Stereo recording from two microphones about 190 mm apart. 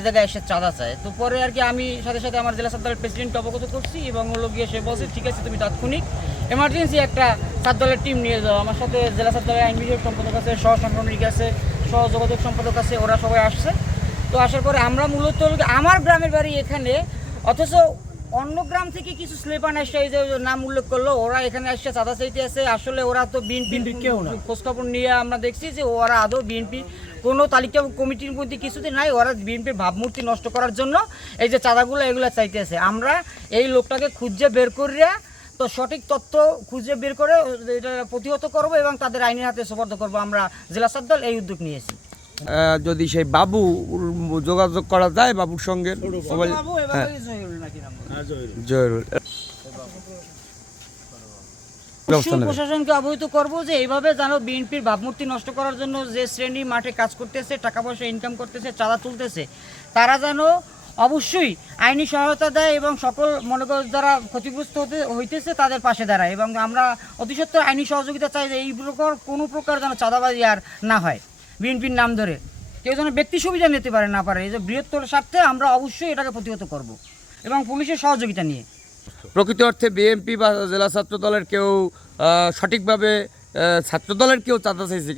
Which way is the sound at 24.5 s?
5° right (ahead or behind).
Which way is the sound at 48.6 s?
Centre (ahead or behind).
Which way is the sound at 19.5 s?
5° right (ahead or behind).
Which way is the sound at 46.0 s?
40° left (ahead or behind).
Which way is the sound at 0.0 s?
Centre (ahead or behind).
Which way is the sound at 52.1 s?
Centre (ahead or behind).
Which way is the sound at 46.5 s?
30° left (ahead or behind).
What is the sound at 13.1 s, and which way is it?
Speech, centre (ahead or behind).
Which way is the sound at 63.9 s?
5° right (ahead or behind).